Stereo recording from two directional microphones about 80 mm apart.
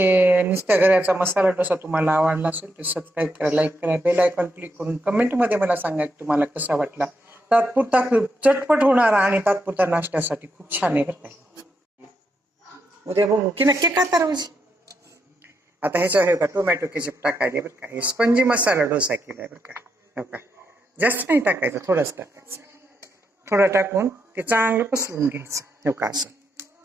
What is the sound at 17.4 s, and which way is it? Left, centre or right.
A woman's voice, right.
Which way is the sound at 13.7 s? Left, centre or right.
Right.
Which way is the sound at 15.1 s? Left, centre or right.
Right.